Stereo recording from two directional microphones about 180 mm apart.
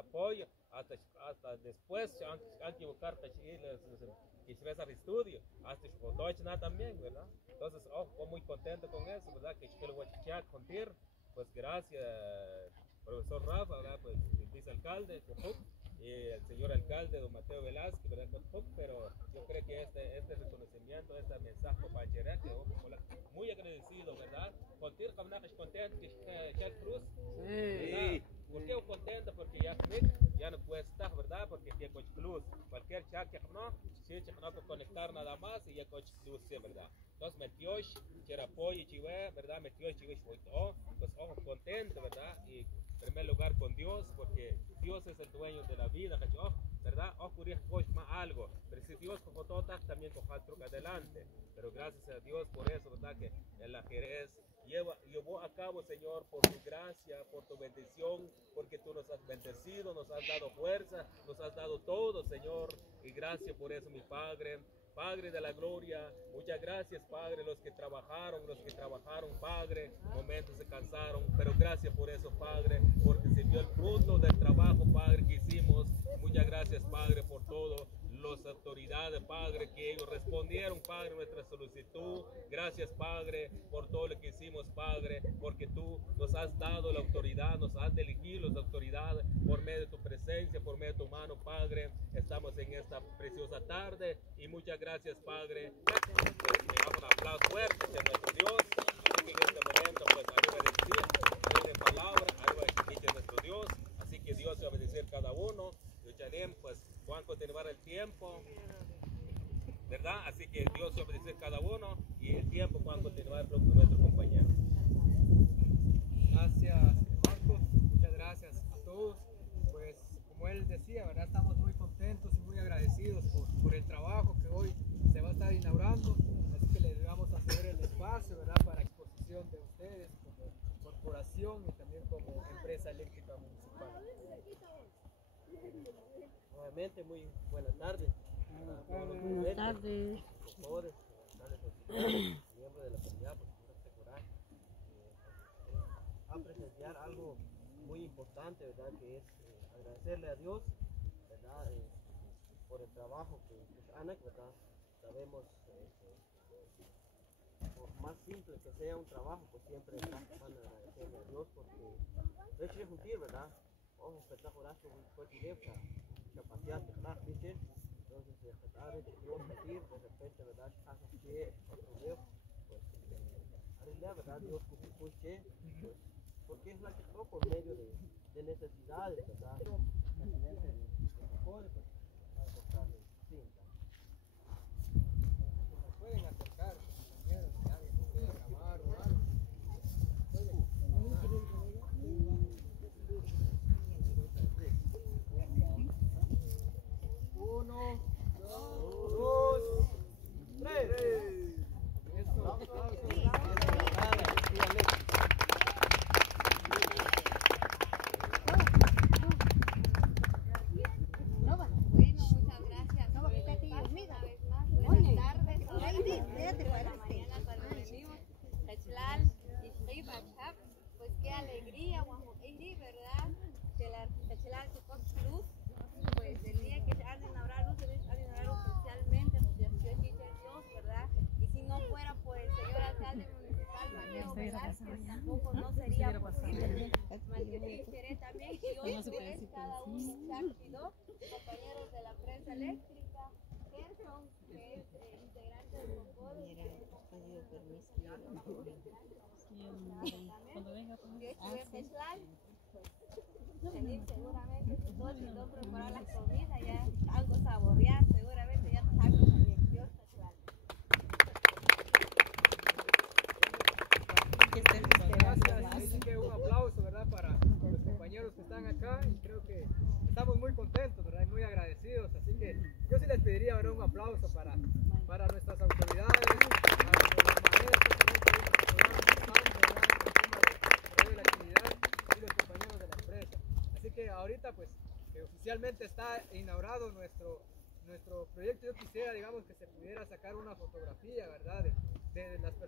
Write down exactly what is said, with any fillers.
apoyo, hasta, hasta después se han, han equivocado que se al estudio, hasta su también, ¿verdad? Entonces, oh, muy contento con eso, ¿verdad? Que yo lo voy a echar contigo, pues gracias, profesor Rafa, ¿verdad? Pues el vicealcalde, y el señor alcalde, don Mateo Velázquez, ¿verdad? Pero yo creo que este, este reconocimiento, este mensaje para Jerez, muy agradecido, ¿verdad? Contigo, contento que Chad Cruz, sí. ¿Por qué contento? Porque ya, ya no cuesta, ¿verdad? Porque ya Coach Cruz, cualquier chat que no, si no puede conectar nada más y ya Coach Cruz, sí, ¿verdad? Entonces, metió, quiere apoyo, ¿verdad? Metió, chive, pues, ojo, contento, ¿verdad? Y en primer lugar con Dios, porque Dios es el dueño de la vida, ¿verdad? Ocurrir más algo, pero si Dios cojo todo, también cojo otro adelante. Pero gracias a Dios por eso, ¿verdad? Que en la Jerez lleva, llevó a cabo, Señor, por tu gracia, por tu bendición, porque tú nos has bendecido, nos has dado fuerza, nos has dado todo, Señor, y gracias por eso, mi Padre. Padre de la gloria, muchas gracias, Padre, los que trabajaron, los que trabajaron, Padre, momentos se cansaron, pero gracias por eso, Padre, porque se vio el fruto del trabajo, Padre, que hicimos. Muchas gracias, Padre, por todo. Las autoridades, Padre, que ellos respondieron, Padre, nuestra solicitud. Gracias, Padre, por todo lo que hicimos, Padre, porque tú nos has dado la autoridad, nos has elegido las autoridades por medio de tu presencia, por medio de tu mano, Padre. Estamos en esta preciosa tarde y muchas gracias, Padre. Le damos un aplauso fuerte a nuestro Dios. En este momento, pues, arriba de ti, en palabra, arriba de ti, nuestro Dios. Así que Dios va a bendecir cada uno. Pues van a continuar el tiempo, ¿verdad? Así que Dios va a bendecir cada uno y el tiempo va a continuar con nuestros compañeros. Gracias, Marcos. Muchas gracias a todos. Pues como él decía, ¿verdad? Estamos muy contentos y muy agradecidos por, por el trabajo que hoy se va a estar inaugurando. Así que les vamos a hacer el espacio, ¿verdad? Para exposición de ustedes como corporación y también como empresa eléctrica municipal. Nuevamente, muy buenas tardes. Buenas tardes. Profesores, miembros de la comunidad, por asegurar a presenciar algo muy importante, ¿verdad? Que es eh, agradecerle a Dios, ¿verdad? Eh, por el trabajo que pues, Ana, ¿verdad? Sabemos eh, que por más simple que sea un trabajo, pues siempre van a agradecerle a Dios porque de hecho es un tiro, ¿verdad? Ojo, que está jurando un fuerte directa, capacidad de estar, ¿viste? Entonces, el tratar de Dios decir, de repente, ¿verdad? Hace que otro Dios, pues, arreglar, ¿verdad? Dios que se escuche, pues, porque es la que todo por medio de, de necesidades, ¿verdad? Presidente de Jocode, pues, para tocarle cinta. Se pueden acercar, compañeros, si alguien se quiere acabar o algo. Pueden. Uno, dos, dos tres. Eso. Bueno, muchas gracias. Una vez más, buenas tardes. Pues qué alegría, ¿verdad? Que la Techelal de Coach Cruz, pues el día que han inaugurado oficialmente, pues yo dije Dios, ¿verdad? Y si no fuera por el señor alcalde municipal Mateo Velázquez, tampoco no sería posible. Maldiceré también y hoy es cada uno se activó, compañeros de la prensa eléctrica, Gerson, que es eh, integrante del Jocode. Mira, pedido permiso. Cuando venga, venir seguramente todos y todos preparar la comida, ya algo saborear, seguramente ya algo también. Dios está claro. Así que un aplauso, ¿verdad? Para los compañeros que están acá y creo que estamos muy contentos, ¿verdad? Y muy agradecidos, así que yo sí les pediría, ¿verdad? Un aplauso para, para nuestras autoridades, para los maestros, de la actividad y los compañeros de la empresa. Así que ahorita pues que oficialmente está inaugurado nuestro, nuestro proyecto, yo quisiera, digamos, que se pudiera sacar una fotografía, ¿verdad? De, de las personas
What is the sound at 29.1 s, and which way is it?
Speech, 25° right (ahead or behind).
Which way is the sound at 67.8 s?
10° left (ahead or behind).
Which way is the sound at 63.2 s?
5° left (ahead or behind).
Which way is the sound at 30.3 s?
5° right (ahead or behind).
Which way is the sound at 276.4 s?
70° left (ahead or behind).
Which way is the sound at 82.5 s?
Centre (ahead or behind).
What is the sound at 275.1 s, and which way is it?
Speech, 5° left (ahead or behind).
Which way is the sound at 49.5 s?
10° right (ahead or behind).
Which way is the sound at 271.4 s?
5° left (ahead or behind).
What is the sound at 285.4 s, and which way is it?
Speech, 5° left (ahead or behind).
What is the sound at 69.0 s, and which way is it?
Speech, 10° left (ahead or behind).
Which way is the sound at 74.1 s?
5° left (ahead or behind).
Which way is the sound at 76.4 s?
5° left (ahead or behind).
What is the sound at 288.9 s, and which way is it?
Speech, 5° left (ahead or behind).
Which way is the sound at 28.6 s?
25° right (ahead or behind).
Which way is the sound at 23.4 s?
35° right (ahead or behind).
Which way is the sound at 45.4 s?
35° left (ahead or behind).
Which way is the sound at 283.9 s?
5° left (ahead or behind).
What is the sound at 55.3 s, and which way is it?
Speech, 10° left (ahead or behind).